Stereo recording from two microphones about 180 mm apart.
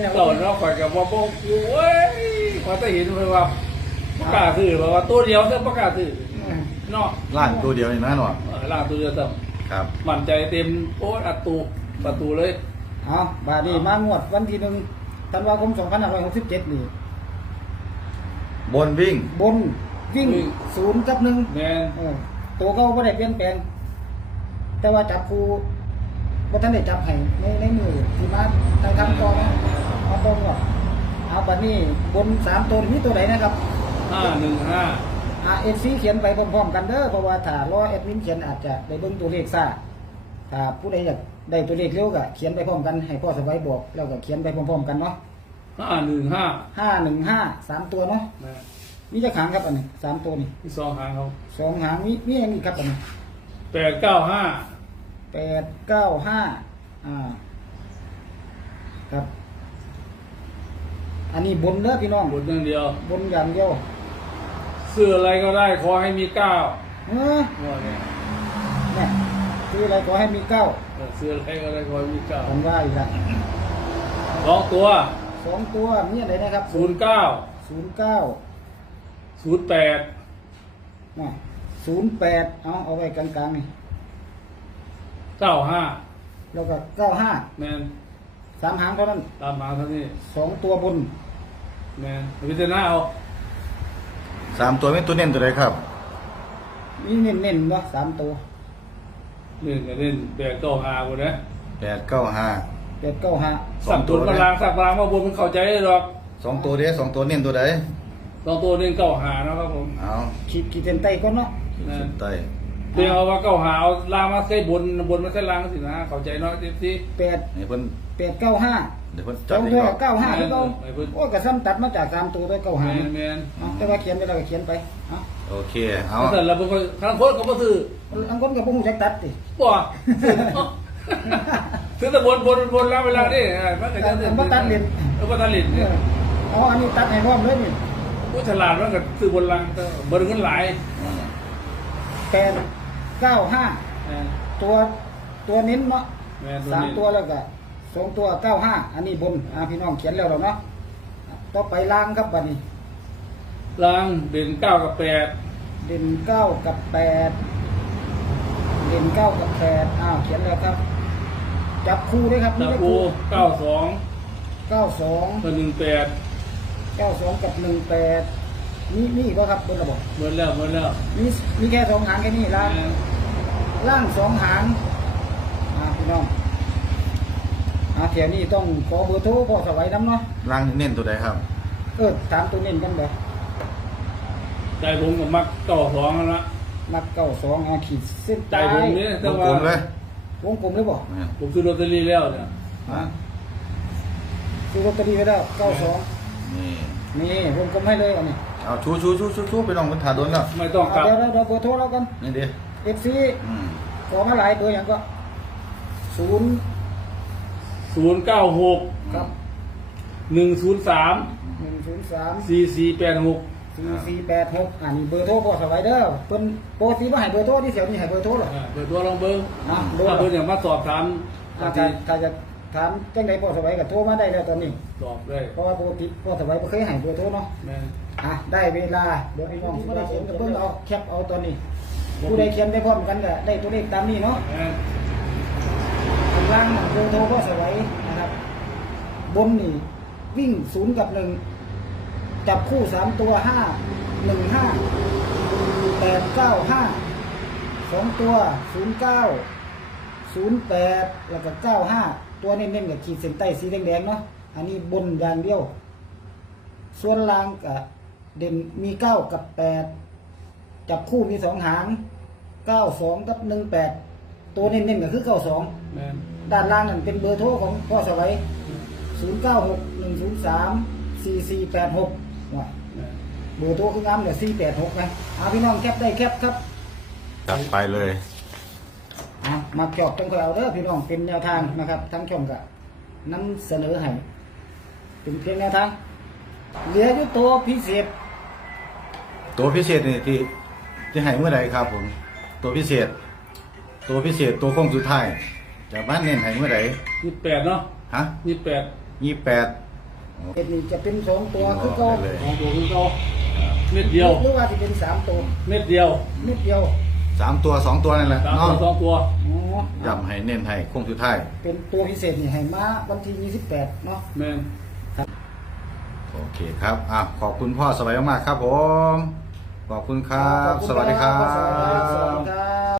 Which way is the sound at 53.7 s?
5° right (ahead or behind).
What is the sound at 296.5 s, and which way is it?
A man's voice, centre (ahead or behind).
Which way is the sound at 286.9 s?
60° left (ahead or behind).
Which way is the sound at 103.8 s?
Centre (ahead or behind).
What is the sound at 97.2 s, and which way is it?
A woman's voice, 60° left (ahead or behind).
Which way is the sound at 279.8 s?
55° left (ahead or behind).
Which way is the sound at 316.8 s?
Centre (ahead or behind).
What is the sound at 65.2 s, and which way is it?
Speech, 5° right (ahead or behind).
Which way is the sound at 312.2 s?
60° left (ahead or behind).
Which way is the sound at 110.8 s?
55° left (ahead or behind).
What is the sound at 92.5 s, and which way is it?
A man's voice, centre (ahead or behind).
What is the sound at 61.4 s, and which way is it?
Speech, 60° left (ahead or behind).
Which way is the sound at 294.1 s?
5° right (ahead or behind).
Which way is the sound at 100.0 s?
Centre (ahead or behind).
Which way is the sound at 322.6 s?
55° left (ahead or behind).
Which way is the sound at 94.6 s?
Centre (ahead or behind).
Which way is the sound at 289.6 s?
5° right (ahead or behind).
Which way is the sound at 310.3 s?
Centre (ahead or behind).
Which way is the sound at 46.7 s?
60° left (ahead or behind).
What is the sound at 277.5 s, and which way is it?
Speech, centre (ahead or behind).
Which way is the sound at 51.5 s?
60° left (ahead or behind).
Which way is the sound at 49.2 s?
55° left (ahead or behind).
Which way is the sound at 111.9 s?
Centre (ahead or behind).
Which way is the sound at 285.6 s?
55° left (ahead or behind).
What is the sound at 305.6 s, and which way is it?
A man's voice, 10° right (ahead or behind).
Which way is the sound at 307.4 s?
Centre (ahead or behind).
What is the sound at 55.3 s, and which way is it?
Speech, 60° left (ahead or behind).